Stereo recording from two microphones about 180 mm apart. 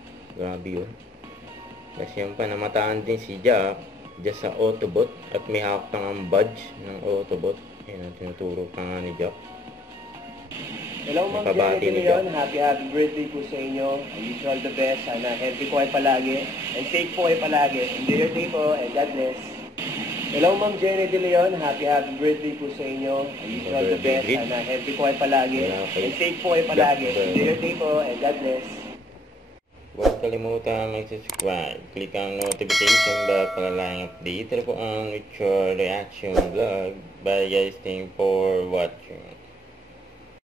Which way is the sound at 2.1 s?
40° right (ahead or behind).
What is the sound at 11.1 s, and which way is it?
A man's voice, 15° right (ahead or behind).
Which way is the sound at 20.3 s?
15° right (ahead or behind).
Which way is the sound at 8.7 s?
40° right (ahead or behind).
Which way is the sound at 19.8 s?
15° right (ahead or behind).